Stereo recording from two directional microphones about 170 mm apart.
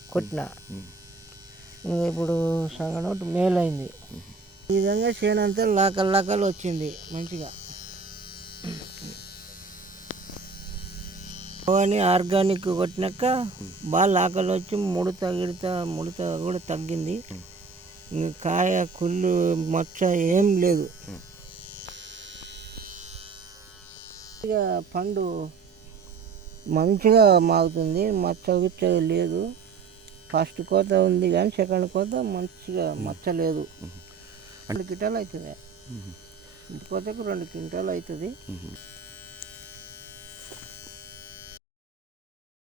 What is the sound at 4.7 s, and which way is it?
Speech, 85° right.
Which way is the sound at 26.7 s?
65° right (ahead or behind).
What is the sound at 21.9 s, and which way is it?
Electric shaver, 90° right.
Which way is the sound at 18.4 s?
45° right (ahead or behind).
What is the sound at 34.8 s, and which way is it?
Speech, 65° right (ahead or behind).